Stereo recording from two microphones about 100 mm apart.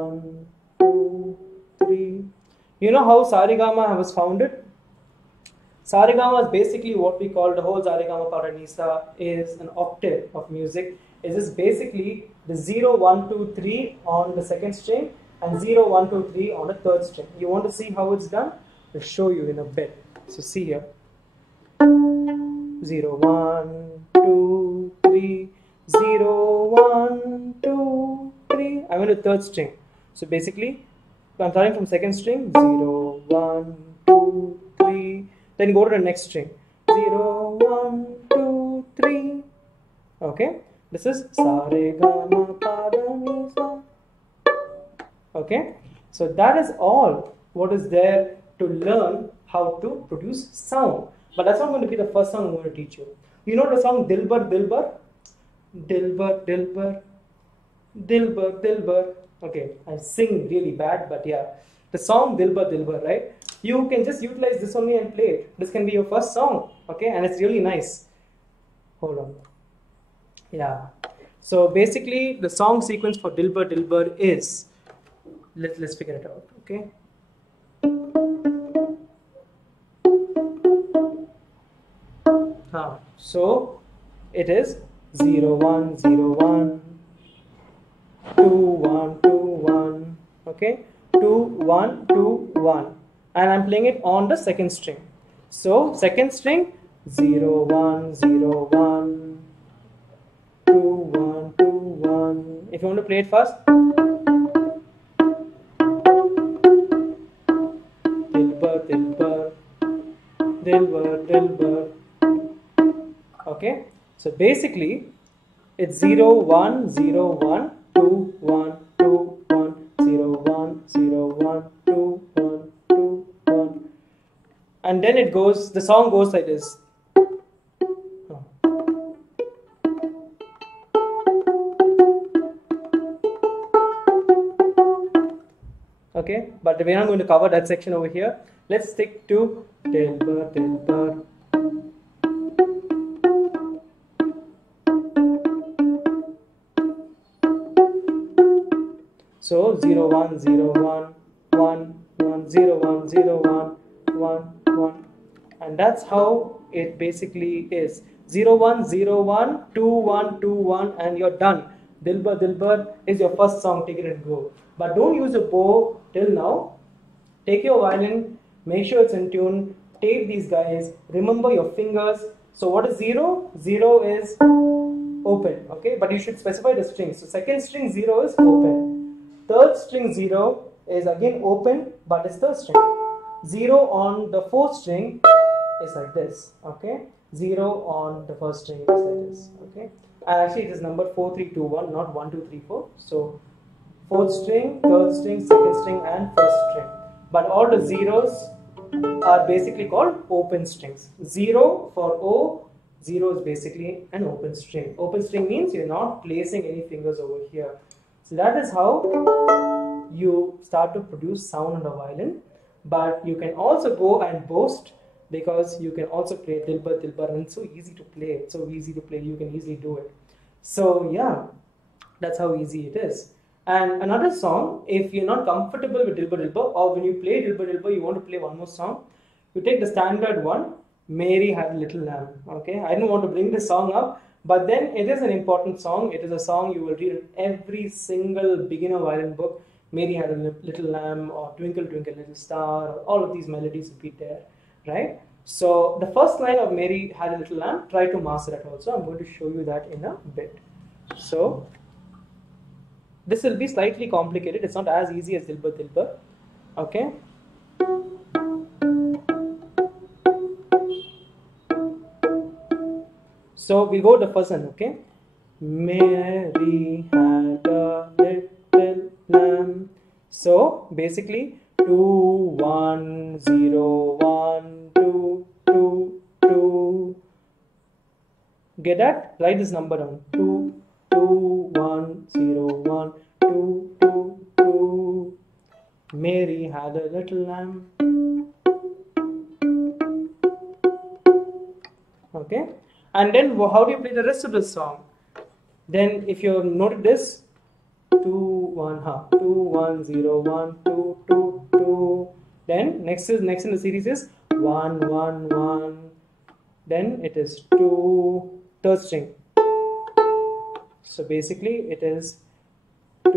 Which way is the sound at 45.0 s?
5° right (ahead or behind).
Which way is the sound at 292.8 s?
5° right (ahead or behind).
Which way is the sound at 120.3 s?
5° right (ahead or behind).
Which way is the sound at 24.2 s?
30° right (ahead or behind).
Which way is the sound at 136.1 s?
15° right (ahead or behind).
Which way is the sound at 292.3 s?
20° right (ahead or behind).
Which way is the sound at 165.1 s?
30° right (ahead or behind).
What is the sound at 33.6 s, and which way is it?
Music, centre (ahead or behind).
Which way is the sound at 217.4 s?
15° right (ahead or behind).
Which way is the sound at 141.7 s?
Centre (ahead or behind).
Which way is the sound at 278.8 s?
15° right (ahead or behind).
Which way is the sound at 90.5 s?
15° right (ahead or behind).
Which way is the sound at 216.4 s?
15° right (ahead or behind).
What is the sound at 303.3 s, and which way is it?
Music, 15° right (ahead or behind).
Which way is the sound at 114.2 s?
15° right (ahead or behind).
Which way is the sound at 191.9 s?
15° right (ahead or behind).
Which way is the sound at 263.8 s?
25° right (ahead or behind).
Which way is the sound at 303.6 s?
5° right (ahead or behind).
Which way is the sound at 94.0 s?
20° right (ahead or behind).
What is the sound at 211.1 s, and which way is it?
Speech, 15° right (ahead or behind).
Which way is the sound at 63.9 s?
30° right (ahead or behind).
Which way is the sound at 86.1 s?
Centre (ahead or behind).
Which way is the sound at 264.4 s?
15° right (ahead or behind).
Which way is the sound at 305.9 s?
15° right (ahead or behind).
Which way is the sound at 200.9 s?
15° right (ahead or behind).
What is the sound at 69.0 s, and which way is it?
Speech, 35° right (ahead or behind).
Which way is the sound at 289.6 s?
10° right (ahead or behind).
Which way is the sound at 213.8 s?
Centre (ahead or behind).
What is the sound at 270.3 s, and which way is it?
Speech, 15° right (ahead or behind).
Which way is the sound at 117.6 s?
Centre (ahead or behind).